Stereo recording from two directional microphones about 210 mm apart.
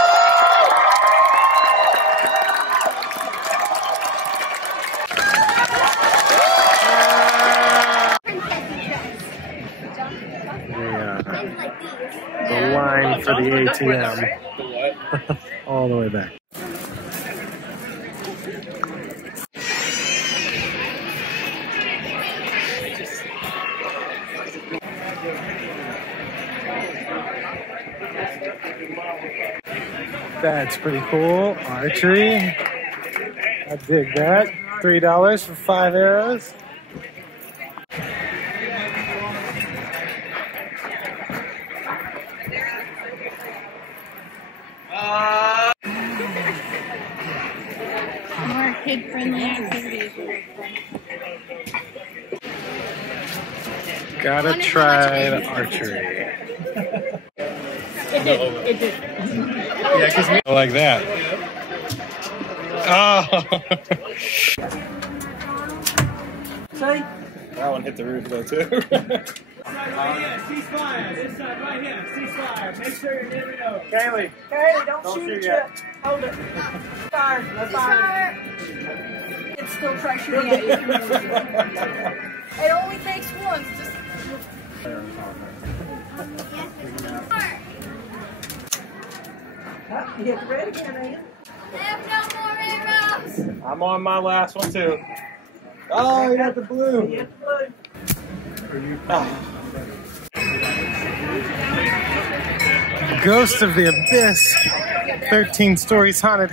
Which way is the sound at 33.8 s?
25° right (ahead or behind).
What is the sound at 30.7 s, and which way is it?
Speech, centre (ahead or behind).